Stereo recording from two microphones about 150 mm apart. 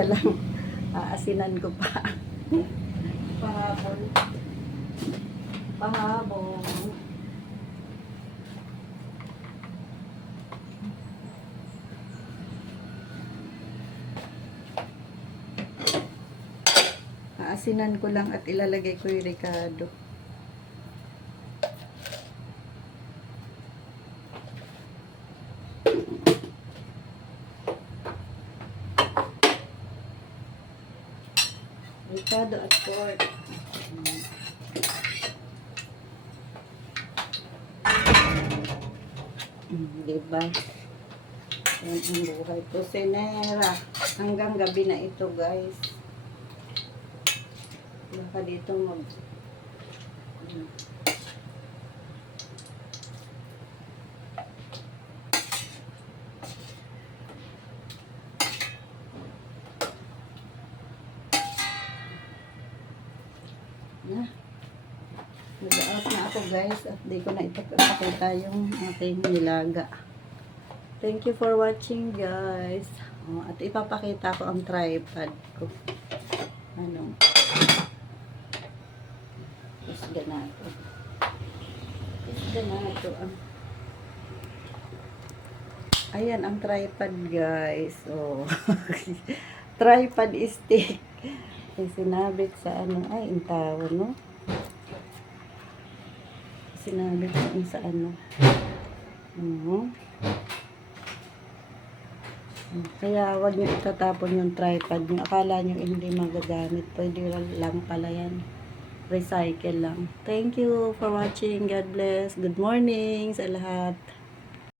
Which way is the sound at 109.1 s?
Centre (ahead or behind).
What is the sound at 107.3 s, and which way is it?
Speech, centre (ahead or behind).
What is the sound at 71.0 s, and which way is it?
Speech, 15° left (ahead or behind).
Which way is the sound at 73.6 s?
Centre (ahead or behind).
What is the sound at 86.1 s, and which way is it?
Speech, centre (ahead or behind).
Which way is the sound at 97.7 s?
5° right (ahead or behind).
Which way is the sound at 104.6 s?
5° right (ahead or behind).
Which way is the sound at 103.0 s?
5° left (ahead or behind).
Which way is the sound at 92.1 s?
15° right (ahead or behind).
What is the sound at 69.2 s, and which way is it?
Speech, 25° right (ahead or behind).